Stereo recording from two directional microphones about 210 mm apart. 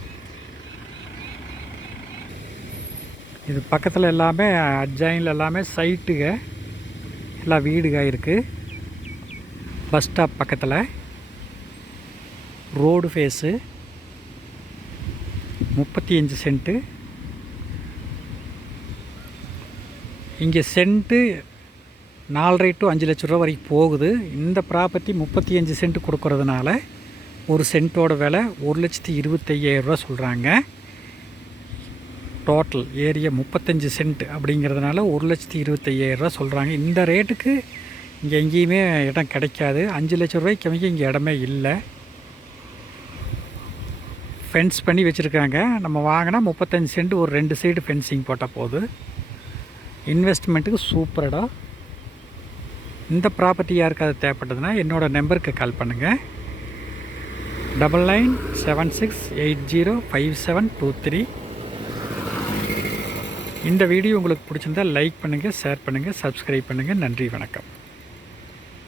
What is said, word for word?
இது பக்கத்தில் எல்லாமே அட்ஜாயினில் எல்லாமே சைட்டுங்க, எல்லாம் வீடுக இருக்குது. பஸ் ஸ்டாப் பக்கத்தில் ரோடு ஃபேஸு முப்பத்தி அஞ்சு சென்ட்டு. இங்கே சென்ட்டு நாலரை டு அஞ்சு லட்ச ரூபா வரைக்கும் போகுது. இந்த ப்ராப்பர்ட்டி முப்பத்தி அஞ்சு சென்ட் கொடுக்கறதுனால ஒரு சென்ட்டோட விலை ஒரு லட்சத்தி இருபத்தையாயிரரூவா சொல்கிறாங்க. டோட்டல் ஏரியா முப்பத்தஞ்சு சென்ட் அப்படிங்கிறதுனால ஒரு லட்சத்தி இருபத்தையாயிரரூவா சொல்கிறாங்க. இந்த ரேட்டுக்கு இங்கே எங்கேயுமே இடம் கிடைக்காது. அஞ்சு லட்ச ரூபாய்க்கு கம்மிக்கு இங்கே இடமே இல்லை. ஃபென்ஸ் பண்ணி வச்சுருக்காங்க. நம்ம வாங்கினா முப்பத்தஞ்சு சென்ட் ஒரு ரெண்டு சைடு ஃபென்சிங் போட்டால் போகுது. இன்வெஸ்ட்மெண்ட்டுக்கு சூப்பர் இடம். இந்த ப்ராப்பர்ட்டி யாருக்காவது தேவைப்பட்டதுன்னா என்னோடய நம்பருக்கு கால் பண்ணுங்கள். Double nine seven six eight zero five seven two three. இந்த வீடியோ உங்களுக்கு பிடிச்சிருந்தால் லைக் பண்ணுங்கள், ஷேர் பண்ணுங்கள், சப்ஸ்கிரைப் பண்ணுங்கள். நன்றி, வணக்கம்.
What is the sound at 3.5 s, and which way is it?
Speech, 10° left (ahead or behind).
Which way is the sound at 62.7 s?
50° left (ahead or behind).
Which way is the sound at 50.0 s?
10° left (ahead or behind).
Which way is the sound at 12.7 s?
10° right (ahead or behind).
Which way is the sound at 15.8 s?
5° left (ahead or behind).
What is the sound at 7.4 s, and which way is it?
Speech, 10° left (ahead or behind).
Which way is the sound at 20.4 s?
5° left (ahead or behind).